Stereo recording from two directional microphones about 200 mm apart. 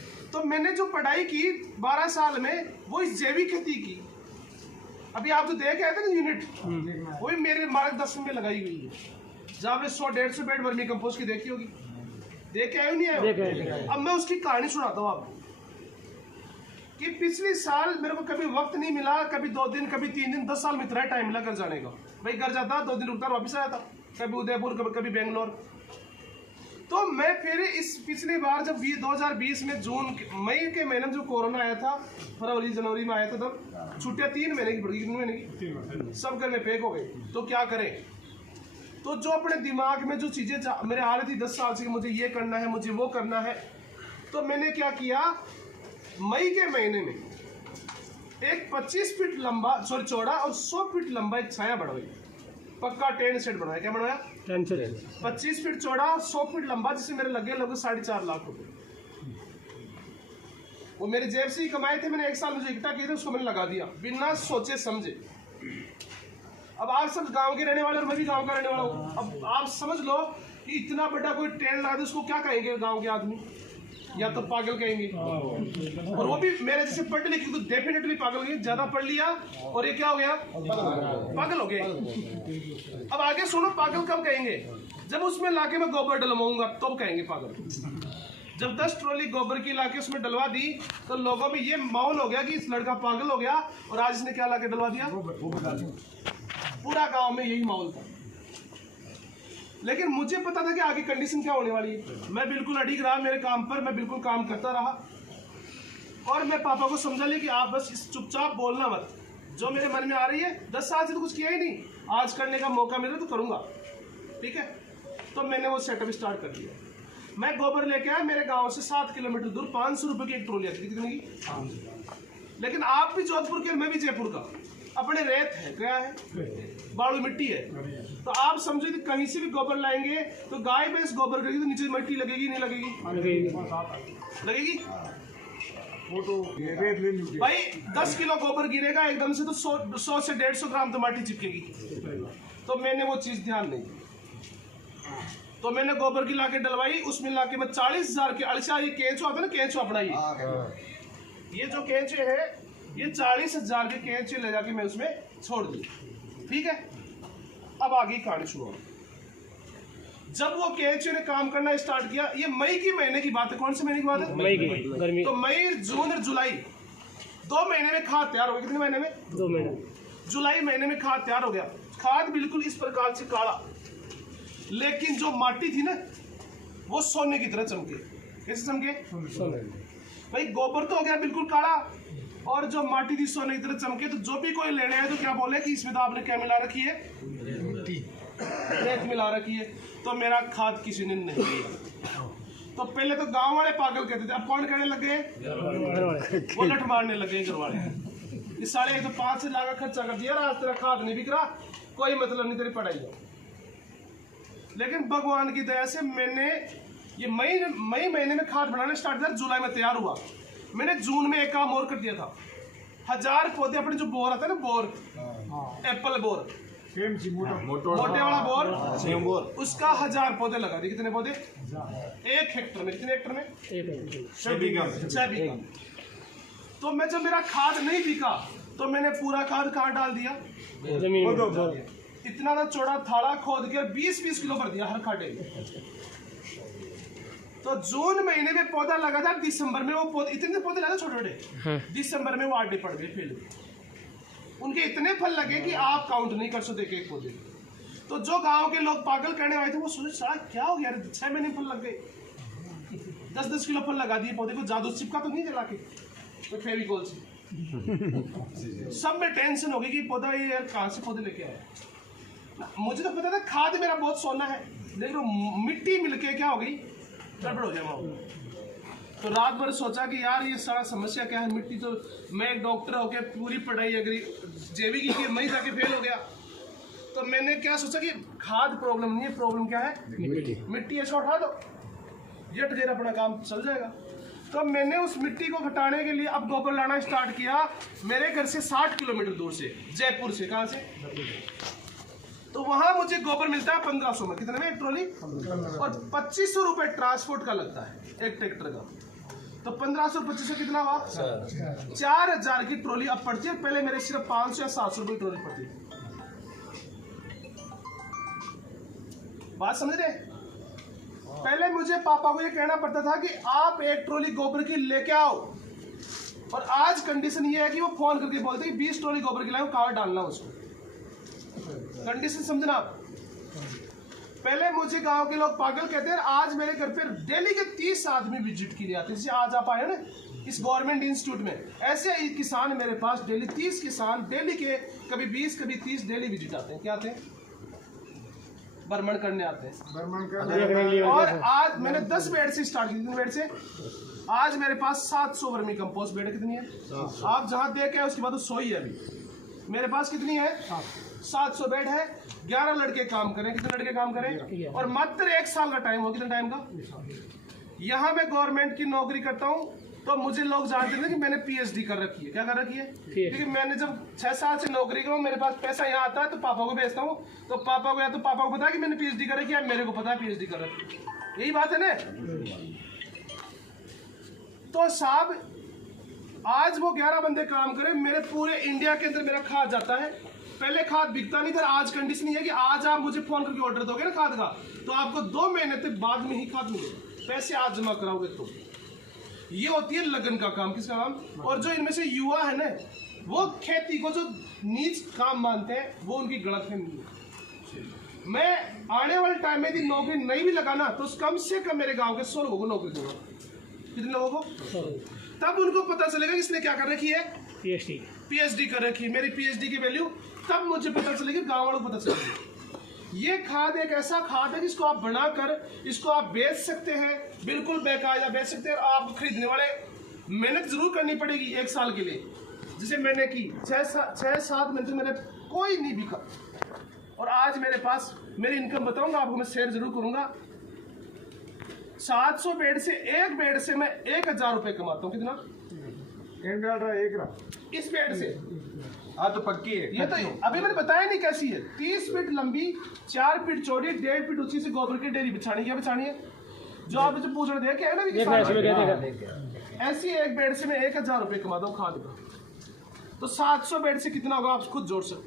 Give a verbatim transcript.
तो मैंने जो पढ़ाई की बारह साल में वो इस जैविक खेती की। अभी आप जो देख आए थे ना यूनिट, वही मेरे मार्गदर्शन में लगाई हुई है। जब आपने सौ डेढ़ सौ बेड वर्मी कंपोस्ट की देखी होगी, देख के आए नहीं आए? अब मैं उसकी कहानी सुनाता हूँ आपको कि पिछले साल मेरे को कभी वक्त नहीं मिला, कभी दो दिन, कभी तीन दिन, दस साल में इतना टाइम मिला घर जाने का। भाई घर जाता, दो दिन रुकता, वापस आया था, कभी उदयपुर, कभी कभी बेंगलोर। तो मैं फिर इस पिछली बार जब दो हज़ार बीस में जून मई के महीने में जो कोरोना आया था, फरवरी जनवरी में आया था, तब छुट्टियां तीन महीने की पड़ गई, कितने महीने की, सब घर में पैक हो गए। तो क्या करें? तो जो अपने दिमाग में जो चीज़ें मेरे आ रही थी दस साल से, मुझे ये करना है, मुझे वो करना है, तो मैंने क्या किया, मई के महीने में एक पच्चीस फीट लंबा सॉरी चौड़ा और सौ फीट लंबा एक छाया बढ़वाई, पक्का टेंट सेट बनवाया। क्या बनवाया? टेंट सेट, पच्चीस फीट चौड़ा, सौ फीट लंबा, जिससे मेरे लगे लगभग साढ़े चार लाख रुपए। वो मेरे जेब से ही कमाए थे, मैंने एक साल मुझे इकट्ठा किए थे, उसको मैंने लगा दिया बिना सोचे समझे। अब आप सब गांव के रहने वाले और मैं भी गांव का रहने वाला हूँ। अब आप समझ लो कि इतना बड़ा कोई टेंट लगा दे, उसको क्या कहेंगे गांव के आदमी? या तो पागल कहेंगे, और वो भी मेरे जैसे पढ़ लिखे तो डेफिनेटली पागल हो गए। ज्यादा पढ़ लिया और ये क्या हो गया, पागल हो गए। अब आगे सुनो, पागल कब कहेंगे? जब उसमें लाके मैं गोबर डलवाऊंगा तब तो कहेंगे पागल। जब दस ट्रॉली गोबर की लाके उसमें डलवा दी तो लोगों में ये माहौल हो गया कि इस लड़का पागल हो गया, और आज इसने क्या लाके डलवा दिया, पूरा गाँव में यही माहौल था। लेकिन मुझे पता था कि आगे कंडीशन क्या होने वाली है। मैं बिल्कुल अड़िग रहा मेरे काम पर, मैं बिल्कुल काम करता रहा, और मैं पापा को समझा लिया कि आप बस इस चुपचाप बोलना मत, जो मेरे मन में आ रही है। दस साल से तो कुछ किया ही नहीं, आज करने का मौका मिले तो करूंगा, ठीक है। तो मैंने वो सेटअप स्टार्ट कर दिया। मैं गोबर लेके आया मेरे गाँव से सात किलोमीटर दूर, पाँच सौ रुपये की एक ट्रॉली आती थी, कितने की। लेकिन आप भी जोधपुर के, मैं भी जयपुर का, अपने रेत है, क्या है, बालू मिट्टी है। तो आप समझो कि कहीं से भी गोबर लाएंगे तो गाय भैंस गोबर करेगी तो नीचे मिट्टी लगेगी नहीं लगेगी? लगेगी। वो तो भाई दस किलो गोबर गिरेगा एकदम से तो सौ सौ से डेढ़ सौ ग्राम तो माटी चिपकेगी। तो मैंने वो चीज ध्यान नहीं दी, तो मैंने गोबर की लाके डलवाई, उसमें लाके मैं चालीस हजार के अच्छा ये केंचो आता है ना, केंचो अपना ही, ये जो केंचे है ये चालीस हजार के केंचे ले जाके मैं उसमें छोड़ दी, ठीक है। अब आगे कहानी शुरू हो। जब वो केंचे ने काम करना स्टार्ट किया, ये मई की महीने की बात है। कौन से महीने की बात है? मई की, गर्मी। तो मई, जून और जुलाई दो महीने में खाद तैयार हो गया। कितने महीने में? दो महीने। जुलाई महीने में खाद तैयार हो गया। खाद बिल्कुल इस प्रकार से काला, लेकिन जो माटी थी ना वो सोने की तरह चमके। कैसे चमके? सोने। भाई गोबर तो हो गया बिल्कुल काला, और जो माटी थी सोने की तरह चमके। तो जो भी कोई लेने आए तो क्या बोले कि इसमें तो आपने क्या मिला रखी है? रेत मिला रखी है। तो मेरा खाद किसी ने नहीं दिया। तो पहले तो गांव वाले पागल कहते थे, अब कौन कहने लगे? वो लठ मारने लगे घर वाले। इस साले एक तो पांच से लाख खर्चा कर दिया, आज तेरा खाद नहीं बिक रहा, कोई मतलब नहीं तेरी पढ़ाई है। लेकिन भगवान की दया से मैंने ये मई मई महीने में खाद बनाना स्टार्ट किया, जुलाई में तैयार हुआ। मैंने जून में एक काम और कर दिया था, हजार पौधे अपने जो बोर आता है ना, बोर एप्पल बोर, मोटे वाला बोर, बोर उसका हजार पौधे लगा दिए। कितने पौधे? एक हेक्टर में। कितने हेक्टर में? छह बीघा। तो मैं जब मेरा खाद नहीं बिका तो मैंने पूरा खाद कहाँ डाल दिया? जमीन। इतना ना चौड़ा थाला खोद के बीस बीस किलो भर दिया हर खाटे में। तो जून महीने में पौधा लगा था, दिसंबर में वो पौधे, इतने पौधे लगा छोटे छोटे, दिसंबर में वो आटे पड़ गए फील्ड में। उनके इतने फल लगे कि आप काउंट नहीं कर सकते एक पौधे। तो जो गांव के लोग पागल करने आए थे वो सोचे साला क्या हो गया, छह महीने फल लग गए, दस दस किलो फल लगा दिए पौधे को, जादू चिपका तो नहीं जला के तो फेविकोल से। सब में टेंशन हो गई कि पौधा ये यार कहाँ से पौधे लेके आया। मुझे तो पता था खाद मेरा बहुत सोना है, देख लो मिट्टी मिलके क्या हो गई, गड़बड़ हो जमा हो गया। तो रात भर सोचा कि यार ये सारा समस्या क्या है, मिट्टी तो मैं एक डॉक्टर होके पूरी पढ़ाई अग्री जैविक की मैं जाके फेल हो गया। तो मैंने क्या सोचा कि खाद प्रॉब्लम नहीं है, प्रॉब्लम क्या है मिट्टी। मिट्टी ऐसा उठा दो, जट देर अपना काम चल जाएगा। तो मैंने उस मिट्टी को हटाने के लिए अब गोबर लाना स्टार्ट किया मेरे घर से साठ किलोमीटर दूर से, जयपुर से। कहाँ से? तो वहां मुझे गोबर मिलता है पंद्रह सौ में, कितने में एक ट्रॉली, और पच्चीस सौ रुपये ट्रांसपोर्ट का लगता है एक ट्रैक्टर का। तो पंद्रह सौ पच्चीस सौ कितना हुआ, चार हजार की ट्रॉली अब पड़ती है। पहले मेरे सिर्फ पाँच सौ या सात सौ रुपये ट्रॉली पड़ती थी। बात समझ रहे? पहले मुझे पापा को ये कहना पड़ता था कि आप एक ट्रॉली गोबर की लेके आओ, और आज कंडीशन ये है कि वो फोन करके बोलते हैं बीस ट्रॉली गोबर की लाओ, कहाँ डालना उसको। कंडीशन समझना आप। पहले मुझे गांव के लोग पागल कहते हैं, आज मेरे घर पे डेली के तीस आदमी विजिट के लिए आते हैं। जैसे आज आप आए ना इस गवर्नमेंट इंस्टीट्यूट में, ऐसे ही किसान मेरे पास डेली तीस किसान डेली के कभी बीस कभी तीस डेली विजिट आते हैं। क्या आते हैं? भ्रमण करने आते हैं, भ्रमण करने। और आज मैंने दस बेड से स्टार्ट की, कितने बेड से? आज मेरे पास सात सौ वर्मी कंपोस्ट बेड कितनी है आप जहां देख के उसके बाद तो सौ ही है। अभी मेरे पास कितनी है? सात सौ बेड है। ग्यारह लड़के काम करें, कितने लड़के काम करें, और मात्र एक साल का टाइम हो। कितने टाइम का? यहाँ मैं गवर्नमेंट की नौकरी करता हूँ तो मुझे लोग जानते थे कि मैंने पीएचडी कर रखी है। क्या कर रखी है? क्योंकि मैंने जब छह साल से नौकरी करूँ, मेरे पास पैसा यहाँ आता है तो पापा को भेजता हूँ, तो पापा को या तो पापा को पता है कि मैंने पीएचडी कर रखी है, मेरे को पता है पीएचडी कर रखी है। यही बात है ना। तो साहब आज वो ग्यारह बंदे काम करें, मेरे पूरे इंडिया के अंदर मेरा खाद जाता है। पहले खाद बिकता नहीं था, आज कंडीशन ये है कि आज आप मुझे फोन करके ऑर्डर दोगे ना खाद का, तो आपको दो महीने तक बाद में ही खाद मिलेगा। पैसे आज जमा कराओगे तो। ये होती है लगन का काम। किसका काम? और जो इनमें से युवा है ना, वो खेती को जो नीच काम मानते हैं, वो उनकी गलतफहमी है। मैं आने वाले टाइम में यदि नौकरी नहीं भी लगाना तो कम से कम मेरे गांव के सौ लोगों को नौकरी दूंगा। कितने लोगों को? तब उनको पता चलेगा कि इसने क्या कर रखी है, पीएचडी पीएचडी कर रखी है, मेरी पीएचडी की वैल्यू तब मुझे पता चलेगी, गांव वालों को पता चलेगा। ये खाद एक ऐसा खाद है जिसको आप बनाकर इसको आप बेच सकते हैं, बिल्कुल बेकायदा बेच सकते हैं। और आप खरीदने वाले मेहनत जरूर करनी पड़ेगी एक साल के लिए, जिसे मैंने की छः छः सात महीने मैंने कोई नहीं बिका। और आज मेरे पास मेरी इनकम बताऊंगा आपको, मैं शेयर जरूर करूंगा। सात सौ बेड से एक बेड से मैं एक हजार रुपये कमाता हूँ। कितना? एक इस बेड से। हाँ तो पक्की है ये। तो अभी मैंने बताया नहीं कैसी है। तीस फीट लंबी, चार फीट चौड़ी, डेढ़ फीट ऊंची से गोबर की डेरी बिछानी। क्या बिछानी है? जो आप मुझे पूछ रहे थे क्या है ना, ऐसी एक बेड से मैं एक हजार रुपये कमाता हूँ खाद का। तो सात सौ बेड से कितना होगा आप खुद जोड़ सकते हैं।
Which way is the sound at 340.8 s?
25° left (ahead or behind).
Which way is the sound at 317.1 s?
20° right (ahead or behind).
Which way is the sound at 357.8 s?
15° right (ahead or behind).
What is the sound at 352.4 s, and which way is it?
A woman's voice, 25° right (ahead or behind).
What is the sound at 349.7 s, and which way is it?
A woman's voice, 20° right (ahead or behind).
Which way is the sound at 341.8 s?
25° right (ahead or behind).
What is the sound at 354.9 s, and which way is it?
Speech, 15° right (ahead or behind).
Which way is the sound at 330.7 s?
30° right (ahead or behind).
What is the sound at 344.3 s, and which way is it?
A man's voice, centre (ahead or behind).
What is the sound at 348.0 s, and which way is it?
A woman's voice, 25° right (ahead or behind).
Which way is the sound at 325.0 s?
25° right (ahead or behind).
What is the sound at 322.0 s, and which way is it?
A woman's voice, 25° right (ahead or behind).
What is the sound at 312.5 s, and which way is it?
A woman's voice, 20° right (ahead or behind).